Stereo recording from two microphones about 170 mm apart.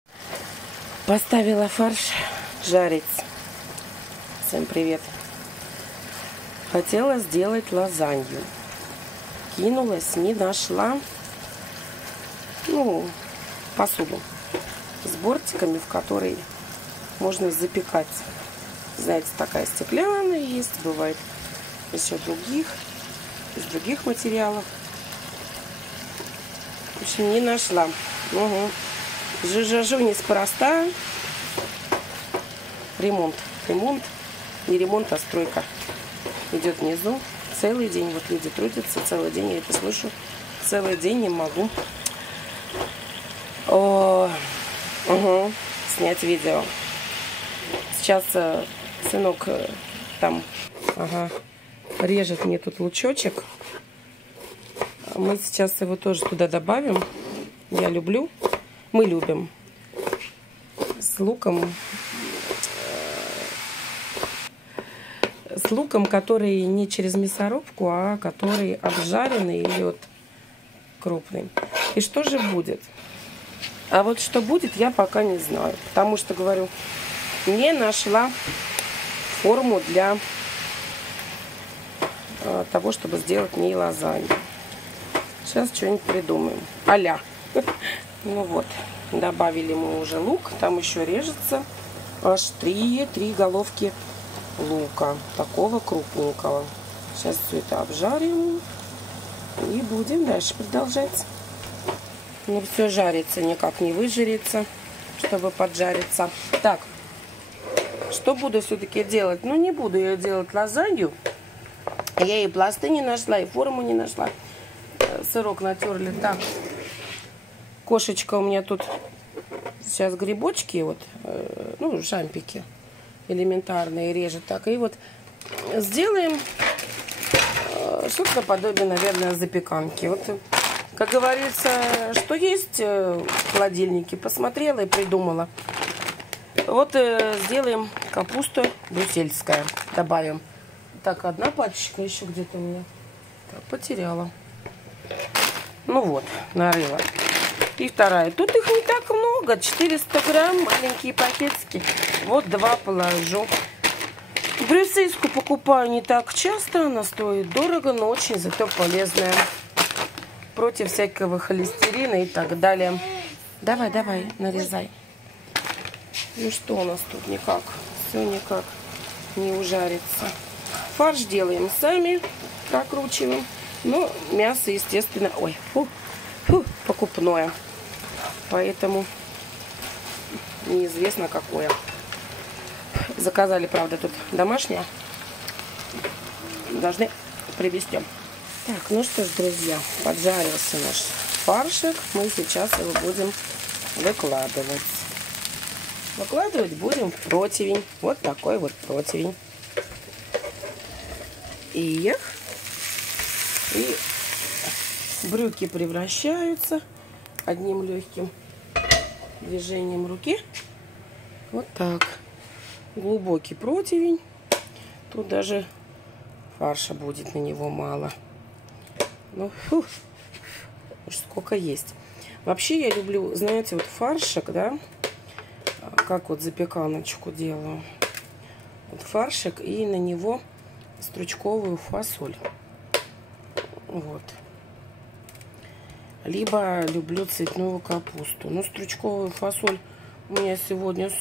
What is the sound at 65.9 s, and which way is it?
Speech, centre (ahead or behind).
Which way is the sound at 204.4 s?
35° right (ahead or behind).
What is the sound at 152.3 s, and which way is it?
Speech, centre (ahead or behind).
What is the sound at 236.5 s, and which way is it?
Speech, centre (ahead or behind).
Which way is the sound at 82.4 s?
Centre (ahead or behind).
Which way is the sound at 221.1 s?
5° left (ahead or behind).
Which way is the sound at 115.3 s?
10° left (ahead or behind).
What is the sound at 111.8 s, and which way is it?
Speech, centre (ahead or behind).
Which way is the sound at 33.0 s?
Centre (ahead or behind).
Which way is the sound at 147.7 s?
Centre (ahead or behind).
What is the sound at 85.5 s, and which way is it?
Speech, 5° right (ahead or behind).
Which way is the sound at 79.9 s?
Centre (ahead or behind).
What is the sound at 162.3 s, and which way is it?
A woman's voice, 5° left (ahead or behind).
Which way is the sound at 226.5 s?
5° left (ahead or behind).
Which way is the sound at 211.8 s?
Centre (ahead or behind).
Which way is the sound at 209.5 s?
15° left (ahead or behind).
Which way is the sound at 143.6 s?
Centre (ahead or behind).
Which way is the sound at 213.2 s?
Centre (ahead or behind).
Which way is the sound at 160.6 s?
Centre (ahead or behind).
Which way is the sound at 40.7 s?
Centre (ahead or behind).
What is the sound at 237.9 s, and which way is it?
Speech, 15° left (ahead or behind).